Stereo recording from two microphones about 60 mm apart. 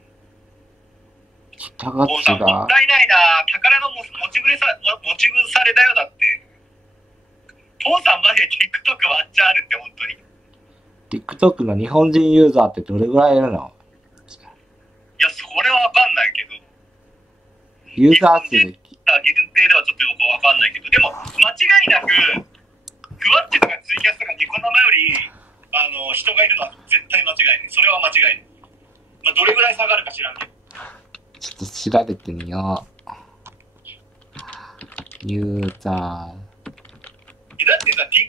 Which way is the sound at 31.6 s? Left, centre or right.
Centre.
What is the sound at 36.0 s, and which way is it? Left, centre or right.
Typing, centre.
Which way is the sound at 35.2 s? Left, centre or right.
Centre.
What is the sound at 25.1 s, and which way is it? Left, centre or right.
Speech, right.